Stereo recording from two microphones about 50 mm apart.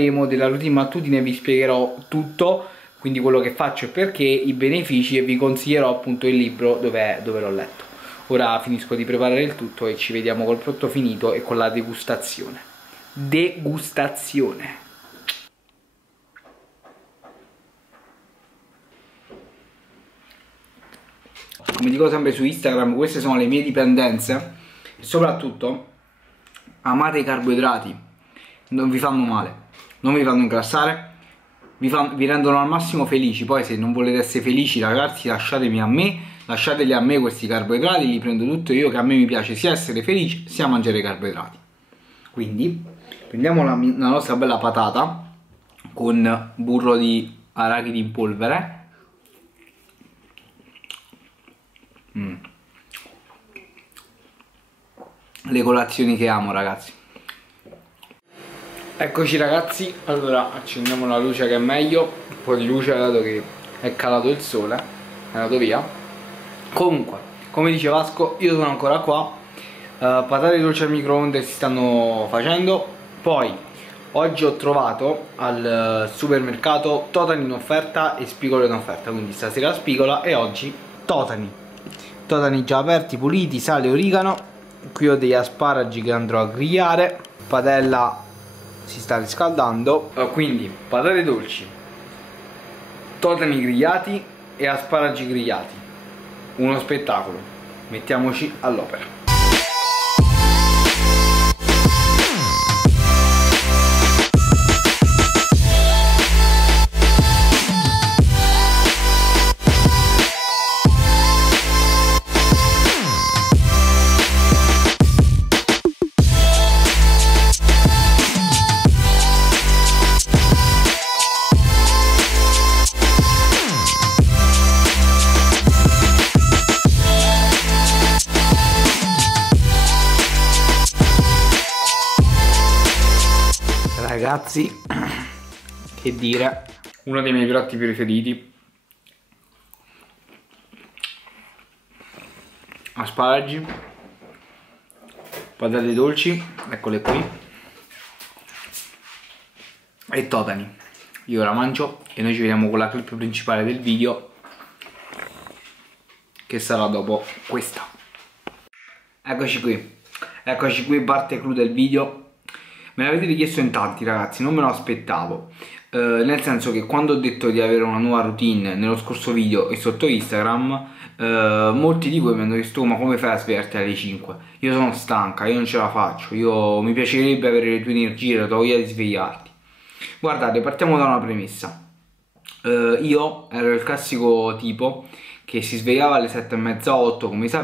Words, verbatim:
della routine mattutina vi spiegherò tutto, quindi quello che faccio e perché, i benefici, e vi consiglierò appunto il libro dove, dove l'ho letto. Ora finisco di preparare il tutto e ci vediamo col prodotto finito e con la degustazione. Degustazione. Come dico sempre su Instagram, queste sono le mie dipendenze. E soprattutto amate i carboidrati, non vi fanno male, non vi fanno ingrassare, vi, fanno, vi rendono al massimo felici. Poi se non volete essere felici, ragazzi, lasciatemi a me, lasciateli a me questi carboidrati, li prendo tutto io, che a me mi piace sia essere felici sia mangiare carboidrati. Quindi prendiamo la, la nostra bella patata con burro di arachidi in polvere. mm. Le colazioni che amo, ragazzi. Eccoci ragazzi, allora accendiamo la luce che è meglio, un po' di luce dato che è calato il sole, è andato via. Comunque, come dice Vasco, io sono ancora qua, uh, patate dolci al microonde si stanno facendo. Poi oggi ho trovato al supermercato totani in offerta e spigolo in offerta, quindi stasera spigola e oggi totani. Totani già aperti, puliti, sale, origano. Qui ho degli asparagi che andrò a grigliare, padella si sta riscaldando, quindi patate dolci, totani grigliati e asparagi grigliati, uno spettacolo. Mettiamoci all'opera. Ragazzi, che dire, uno dei miei piatti preferiti, asparagi, patate dolci, eccole qui, e totani. Io la mangio e noi ci vediamo con la clip principale del video, che sarà dopo questa. Eccoci qui, eccoci qui, parte clou del video. Me l'avete richiesto in tanti, ragazzi, non me lo aspettavo, eh, nel senso che quando ho detto di avere una nuova routine nello scorso video e sotto Instagram, eh, molti di voi mi hanno detto: ma come fai a svegliarti alle cinque? Io sono stanca, io non ce la faccio, io mi piacerebbe avere le tue energie, la tua voglia di svegliarti. Guardate, partiamo da una premessa. eh, io ero il classico tipo che si svegliava alle sette e mezza, otto, come sapete,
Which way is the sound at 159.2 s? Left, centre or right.
Centre.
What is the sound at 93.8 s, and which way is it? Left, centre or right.
Speech, centre.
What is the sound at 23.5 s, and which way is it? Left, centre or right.
Speech, centre.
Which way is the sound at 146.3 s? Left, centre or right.
Left.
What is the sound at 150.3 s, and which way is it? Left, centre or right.
Speech, centre.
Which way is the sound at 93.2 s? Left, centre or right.
Centre.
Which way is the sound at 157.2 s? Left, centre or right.
Left.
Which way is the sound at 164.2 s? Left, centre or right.
Centre.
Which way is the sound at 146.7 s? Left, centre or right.
Centre.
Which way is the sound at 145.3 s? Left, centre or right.
Centre.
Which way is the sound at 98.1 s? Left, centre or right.
Centre.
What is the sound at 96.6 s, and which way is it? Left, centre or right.
Speech, centre.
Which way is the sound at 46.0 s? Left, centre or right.
Centre.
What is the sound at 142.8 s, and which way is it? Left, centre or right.
Speech, centre.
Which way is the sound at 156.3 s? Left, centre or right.
Centre.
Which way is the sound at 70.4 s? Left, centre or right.
Centre.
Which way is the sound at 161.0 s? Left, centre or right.
Centre.